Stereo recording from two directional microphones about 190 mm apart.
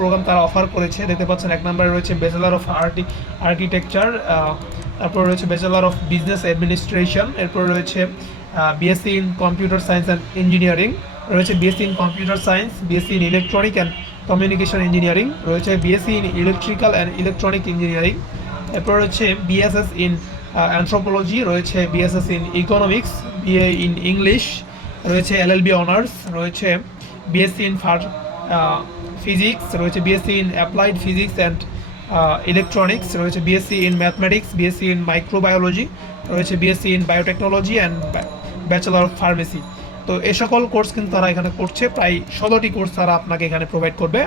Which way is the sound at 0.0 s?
45° left (ahead or behind).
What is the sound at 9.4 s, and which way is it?
Speech, 35° left (ahead or behind).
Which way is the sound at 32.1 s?
45° left (ahead or behind).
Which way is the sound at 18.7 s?
35° left (ahead or behind).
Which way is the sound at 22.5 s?
35° left (ahead or behind).